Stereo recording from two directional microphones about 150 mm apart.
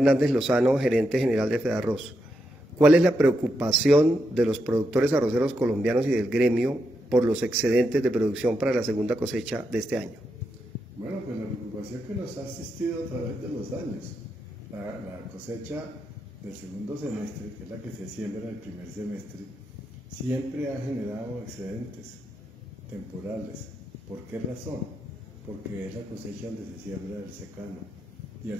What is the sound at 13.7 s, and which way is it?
A man's voice, 15° right (ahead or behind).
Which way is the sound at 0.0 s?
Centre (ahead or behind).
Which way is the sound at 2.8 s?
5° right (ahead or behind).